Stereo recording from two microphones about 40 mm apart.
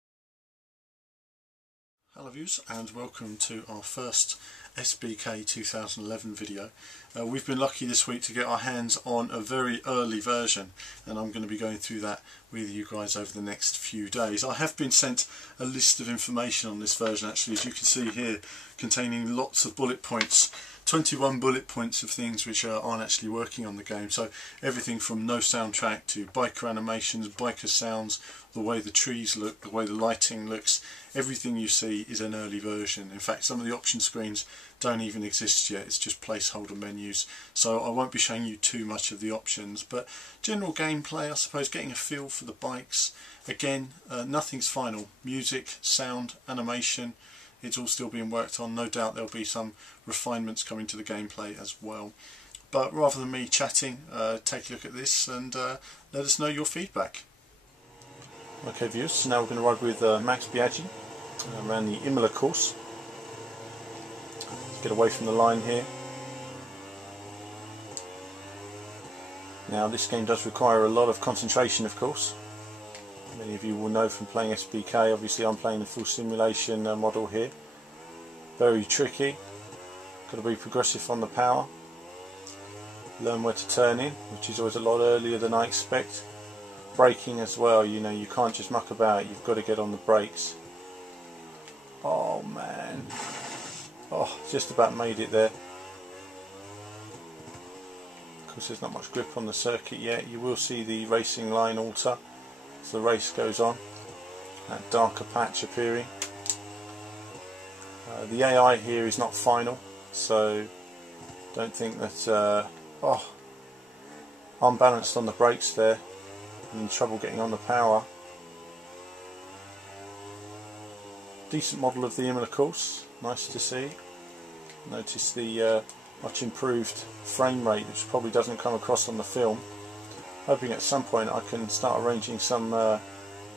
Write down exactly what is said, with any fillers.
Hello viewers, and welcome to our first S B K two thousand eleven video. Uh, we've been lucky this week to get our hands on a very early version, and I'm going to be going through that with you guys over the next few days. I have been sent a list of information on this version, actually, as you can see here, containing lots of bullet points. twenty-one bullet points of things which are, aren't actually working on the game, so everything from no soundtrack to biker animations, biker sounds, the way the trees look, the way the lighting looks, everything you see is an early version. In fact, some of the option screens don't even exist yet, it's just placeholder menus, so I won't be showing you too much of the options, but general gameplay, I suppose, getting a feel for the bikes. Again, uh, nothing's final. Music, sound, animation, it's all still being worked on. No doubt there'll be some refinements coming to the gameplay as well. But rather than me chatting, uh, take a look at this and uh, let us know your feedback. Okay viewers, so now we're going to ride with uh, Max Biaggi uh, around the Imola course. Let's get away from the line here. Now this game does require a lot of concentration, of course. Many of you will know from playing S B K, obviously I'm playing the full simulation uh, model here. Very tricky, got to be progressive on the power, learn where to turn in, which is always a lot earlier than I expect. Braking as well, you know, you can't just muck about, you've got to get on the brakes. Oh man, oh, just about made it there. Of course there's not much grip on the circuit yet. You will see the racing line alter as the race goes on, that darker patch appearing. Uh, the A I here is not final, so don't think that, uh, oh, unbalanced on the brakes there, and in trouble getting on the power. Decent model of the Imola course, nice to see. Notice the uh, much improved frame rate, which probably doesn't come across on the film. Hoping at some point I can start arranging some uh,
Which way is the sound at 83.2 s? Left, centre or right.
Right.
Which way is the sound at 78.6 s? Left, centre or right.
Right.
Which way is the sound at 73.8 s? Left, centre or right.
Right.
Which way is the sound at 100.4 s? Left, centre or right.
Right.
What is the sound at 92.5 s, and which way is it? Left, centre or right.
Speech, right.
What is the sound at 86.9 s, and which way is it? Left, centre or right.
Speech, right.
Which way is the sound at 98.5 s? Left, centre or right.
Right.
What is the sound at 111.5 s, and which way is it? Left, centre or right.
Speech, right.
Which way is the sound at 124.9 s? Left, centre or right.
Right.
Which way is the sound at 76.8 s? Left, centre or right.
Right.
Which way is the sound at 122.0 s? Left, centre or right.
Right.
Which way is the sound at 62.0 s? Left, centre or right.
Right.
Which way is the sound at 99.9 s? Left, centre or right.
Right.